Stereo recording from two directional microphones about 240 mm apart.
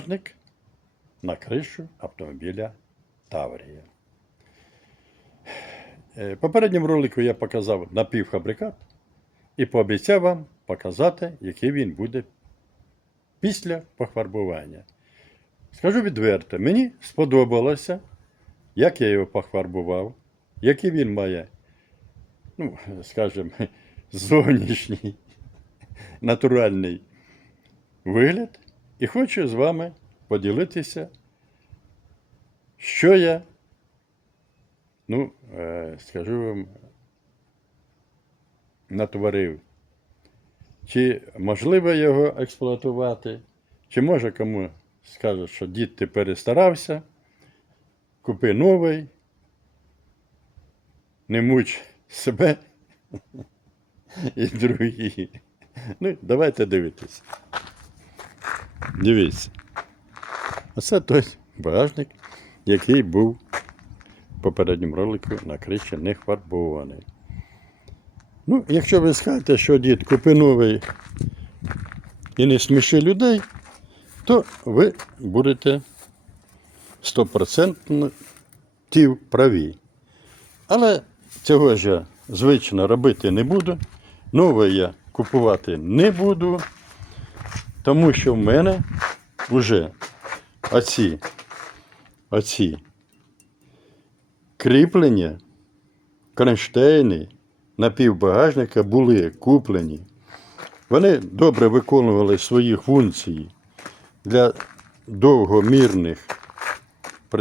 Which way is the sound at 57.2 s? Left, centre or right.
Centre.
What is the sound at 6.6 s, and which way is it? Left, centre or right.
Speech, centre.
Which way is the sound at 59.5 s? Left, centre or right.
Centre.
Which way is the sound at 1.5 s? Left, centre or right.
Centre.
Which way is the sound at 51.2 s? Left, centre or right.
Centre.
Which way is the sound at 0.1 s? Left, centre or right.
Centre.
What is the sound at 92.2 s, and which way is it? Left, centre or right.
Speech, centre.